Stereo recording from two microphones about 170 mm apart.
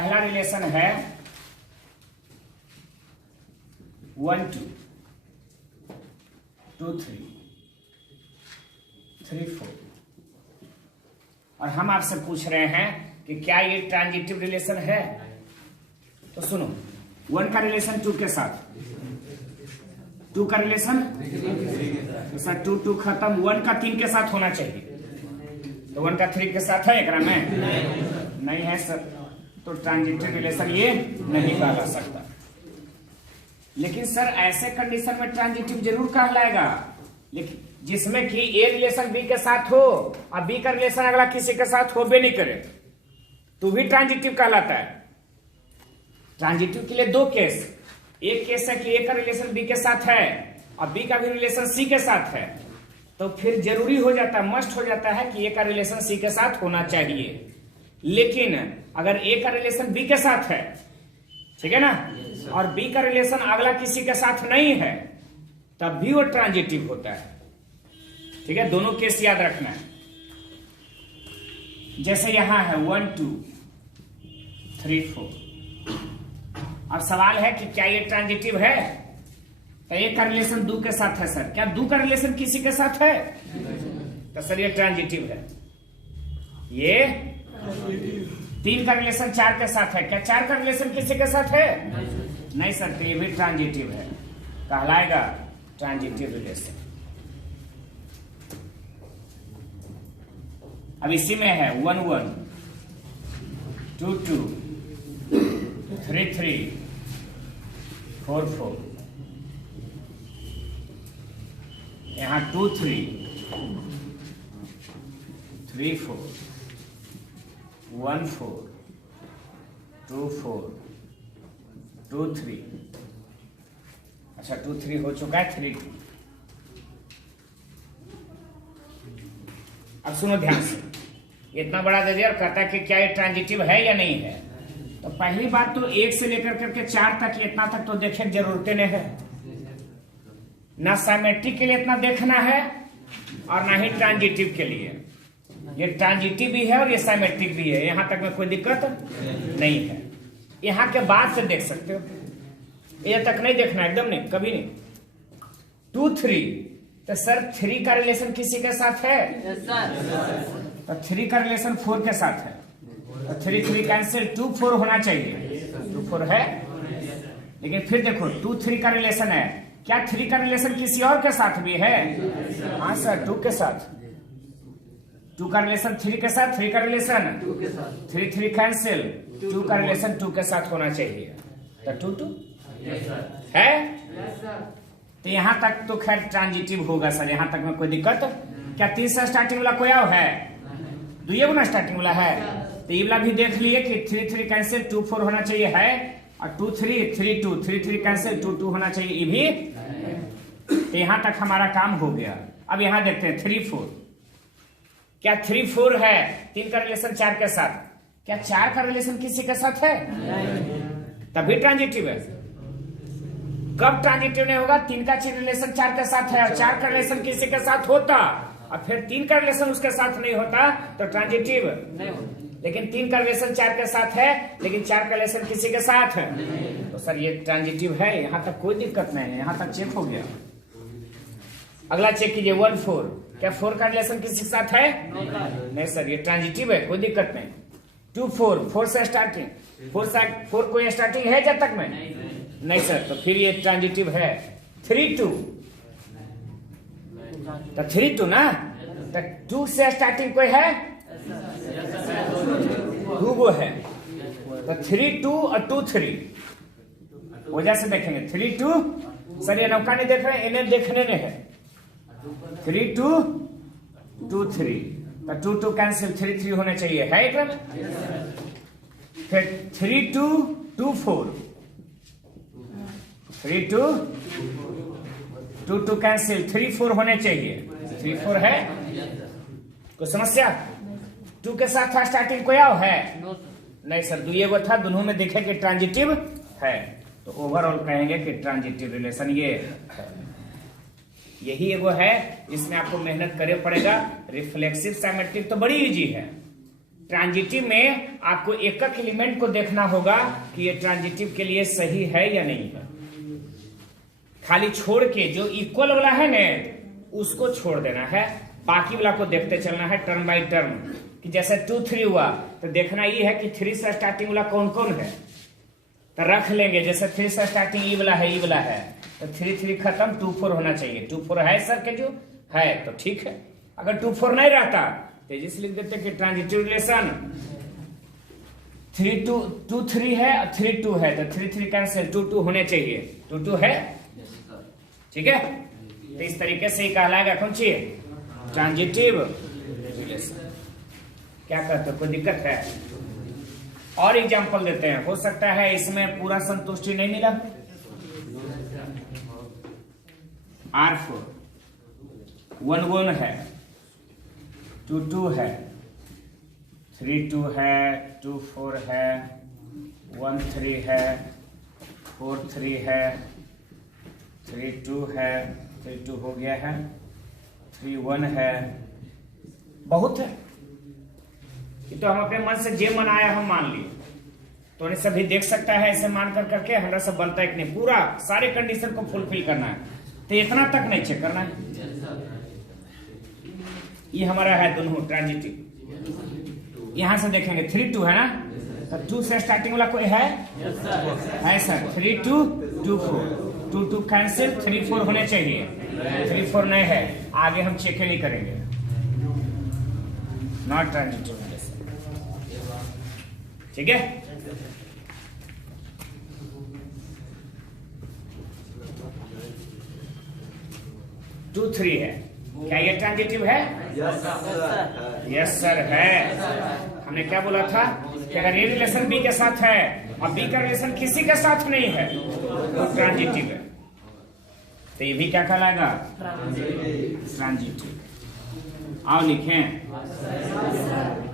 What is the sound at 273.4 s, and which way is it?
A man's voice, 15° right (ahead or behind).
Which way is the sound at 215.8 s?
25° right (ahead or behind).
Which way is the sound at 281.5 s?
25° right (ahead or behind).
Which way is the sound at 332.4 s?
45° right (ahead or behind).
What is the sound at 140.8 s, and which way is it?
A woman's voice, 40° right (ahead or behind).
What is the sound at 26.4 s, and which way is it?
A woman's voice, 35° right (ahead or behind).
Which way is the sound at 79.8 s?
35° right (ahead or behind).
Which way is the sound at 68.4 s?
50° right (ahead or behind).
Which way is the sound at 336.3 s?
45° right (ahead or behind).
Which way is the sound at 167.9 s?
25° right (ahead or behind).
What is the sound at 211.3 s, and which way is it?
A woman's voice, 40° right (ahead or behind).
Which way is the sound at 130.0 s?
45° right (ahead or behind).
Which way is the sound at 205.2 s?
35° right (ahead or behind).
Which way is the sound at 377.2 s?
50° right (ahead or behind).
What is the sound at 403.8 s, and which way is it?
A man's voice, 50° right (ahead or behind).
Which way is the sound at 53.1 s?
40° right (ahead or behind).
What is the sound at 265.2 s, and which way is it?
A man's voice, 20° right (ahead or behind).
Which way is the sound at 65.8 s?
35° right (ahead or behind).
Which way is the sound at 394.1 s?
30° right (ahead or behind).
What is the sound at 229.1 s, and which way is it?
A woman's voice, 20° right (ahead or behind).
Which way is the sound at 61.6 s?
40° right (ahead or behind).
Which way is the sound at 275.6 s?
15° right (ahead or behind).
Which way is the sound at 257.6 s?
20° right (ahead or behind).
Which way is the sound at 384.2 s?
40° right (ahead or behind).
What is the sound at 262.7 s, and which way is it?
A man's voice, 20° right (ahead or behind).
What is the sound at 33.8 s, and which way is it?
A woman's voice, 35° right (ahead or behind).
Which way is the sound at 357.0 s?
25° right (ahead or behind).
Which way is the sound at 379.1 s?
45° right (ahead or behind).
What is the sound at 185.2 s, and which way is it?
Speech, 25° right (ahead or behind).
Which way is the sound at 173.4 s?
20° right (ahead or behind).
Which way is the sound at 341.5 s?
50° right (ahead or behind).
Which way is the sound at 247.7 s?
30° right (ahead or behind).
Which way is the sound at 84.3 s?
50° right (ahead or behind).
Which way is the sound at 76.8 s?
35° right (ahead or behind).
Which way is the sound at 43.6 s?
20° right (ahead or behind).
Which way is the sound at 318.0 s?
30° right (ahead or behind).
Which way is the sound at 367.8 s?
20° right (ahead or behind).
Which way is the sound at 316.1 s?
45° right (ahead or behind).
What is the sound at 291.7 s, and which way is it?
Speech, 40° right (ahead or behind).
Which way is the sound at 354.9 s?
30° right (ahead or behind).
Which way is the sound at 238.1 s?
20° right (ahead or behind).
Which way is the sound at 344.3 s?
40° right (ahead or behind).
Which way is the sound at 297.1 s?
50° right (ahead or behind).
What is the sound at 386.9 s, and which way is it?
Speech, 30° right (ahead or behind).